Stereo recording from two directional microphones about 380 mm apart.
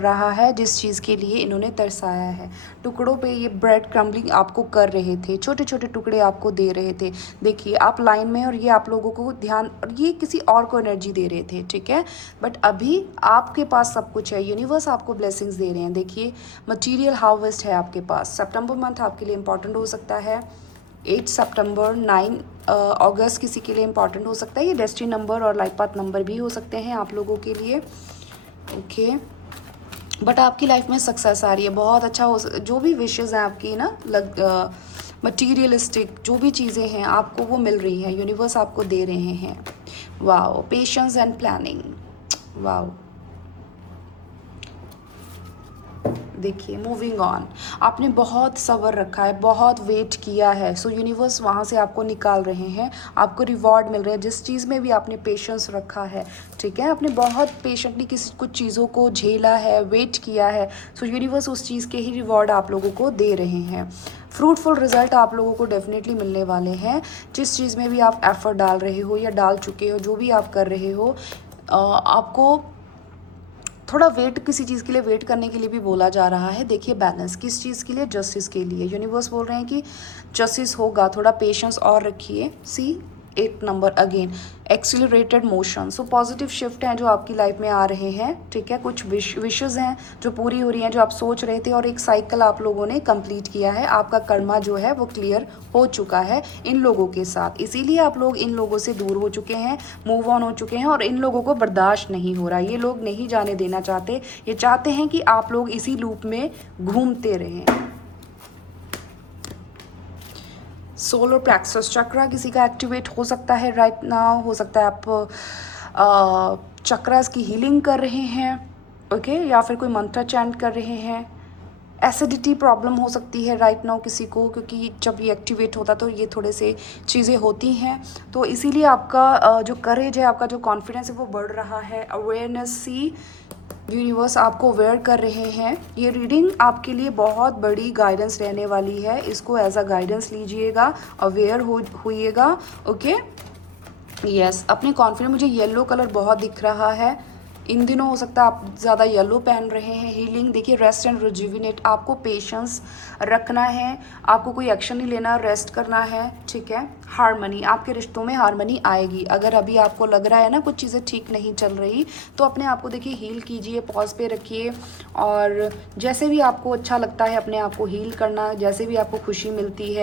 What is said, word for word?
रहा है जिस चीज़ के लिए इन्होंने तरसाया है। टुकड़ों पे ये ब्रेड क्रम्बलिंग आपको कर रहे थे, छोटे छोटे टुकड़े आपको दे रहे थे। देखिए आप लाइन में, और ये आप लोगों को ध्यान, और ये किसी और को एनर्जी दे रहे थे, ठीक है। बट अभी आपके पास सब कुछ है, यूनिवर्स आपको ब्लेसिंग्स दे रहे हैं। देखिए मटीरियल हार्वेस्ट है आपके पास। सितंबर मंथ आपके लिए इंपॉर्टेंट हो सकता है। एट सितंबर, नाइन अगस्त किसी के लिए इंपॉर्टेंट हो सकता है। ये डेस्टिनी नंबर और लाइफ पाथ नंबर भी हो सकते हैं आप लोगों के लिए, ओके। बट आपकी लाइफ में सक्सेस आ रही है, बहुत अच्छा हो। जो भी विशेज़ हैं आपकी ना, लग मटीरियलिस्टिक जो भी चीज़ें हैं आपको वो मिल रही हैं, यूनिवर्स आपको दे रहे हैं। Wow, patience and planning, wow. देखिए मूविंग ऑन, आपने बहुत सब्र रखा है, बहुत वेट किया है, सो यूनिवर्स वहाँ से आपको निकाल रहे हैं, आपको रिवॉर्ड मिल रहे हैं जिस चीज़ में भी आपने पेशेंस रखा है, ठीक है। आपने बहुत पेशेंटली किस कुछ चीज़ों को झेला है, वेट किया है, सो यूनिवर्स उस चीज़ के ही रिवॉर्ड आप लोगों को दे रहे हैं। फ्रूटफुल रिजल्ट आप लोगों को डेफिनेटली मिलने वाले हैं। जिस चीज़ में भी आप एफर्ट डाल रहे हो या डाल चुके हो, जो भी आप कर रहे हो, आपको थोड़ा वेट, किसी चीज़ के लिए वेट करने के लिए भी बोला जा रहा है। देखिए बैलेंस, किस चीज़ के लिए? जस्टिस के लिए। यूनिवर्स बोल रहे हैं कि जस्टिस होगा, थोड़ा पेशेंस और रखिए। सी eight number again, accelerated motion, so positive shift हैं जो आपकी लाइफ में आ रहे हैं, ठीक है। कुछ विश विशेज़ हैं जो पूरी हो रही हैं, जो आप सोच रहे थे, और एक साइकिल आप लोगों ने कंप्लीट किया है। आपका कर्मा जो है वो क्लियर हो चुका है इन लोगों के साथ, इसीलिए आप लोग इन लोगों से दूर हो चुके हैं, मूव ऑन हो चुके हैं, और इन लोगों को बर्दाश्त नहीं हो रहा। ये लोग नहीं जाने देना चाहते, ये चाहते हैं कि आप लोग इसी लूप में घूमते रहें। सोलर प्लेक्सस चक्रा किसी का एक्टिवेट हो सकता है राइट नाउ, हो सकता है आप चक्रास की हीलिंग कर रहे हैं, ओके, या फिर कोई मंत्र चैंट कर रहे हैं। एसिडिटी प्रॉब्लम हो सकती है राइट नाउ किसी को, क्योंकि जब ये एक्टिवेट होता तो ये थोड़े से चीज़ें होती हैं, तो इसीलिए आपका जो करेज है, आपका जो कॉन्फिडेंस है वो बढ़ रहा है। अवेयरनेस, सी यूनिवर्स आपको अवेयर कर रहे हैं। ये रीडिंग आपके लिए बहुत बड़ी गाइडेंस रहने वाली है, इसको एज अ गाइडेंस लीजिएगा, अवेयर हो होइएगा, ओके। यस, अपने कॉन्फिडेंस, मुझे येलो कलर बहुत दिख रहा है इन दिनों, हो सकता है आप ज़्यादा येलो पहन रहे हैं। हीलिंग, देखिए रेस्ट एंड रिजुविनेट, आपको पेशेंस रखना है, आपको कोई एक्शन नहीं लेना, रेस्ट करना है, ठीक है। हारमनी, आपके रिश्तों में हारमनी आएगी। अगर अभी आपको लग रहा है ना कुछ चीज़ें ठीक नहीं चल रही, तो अपने आप को देखिए हील कीजिए, पॉज पे रखिए, और जैसे भी आपको अच्छा लगता है अपने आप को हील करना, जैसे भी आपको खुशी मिलती है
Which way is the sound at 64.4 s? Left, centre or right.
Centre.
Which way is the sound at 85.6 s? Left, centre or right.
Centre.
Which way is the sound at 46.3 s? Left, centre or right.
Centre.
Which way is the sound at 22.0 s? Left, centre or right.
Centre.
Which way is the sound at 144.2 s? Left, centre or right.
Centre.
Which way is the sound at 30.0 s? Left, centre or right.
Centre.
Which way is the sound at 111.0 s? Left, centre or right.
Centre.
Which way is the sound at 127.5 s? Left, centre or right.
Centre.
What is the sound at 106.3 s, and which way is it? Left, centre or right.
A woman's voice, centre.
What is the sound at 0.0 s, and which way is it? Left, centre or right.
A woman's voice, centre.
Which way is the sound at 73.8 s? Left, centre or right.
Centre.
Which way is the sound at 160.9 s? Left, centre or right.
Centre.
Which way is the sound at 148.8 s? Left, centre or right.
Centre.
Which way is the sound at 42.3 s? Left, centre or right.
Centre.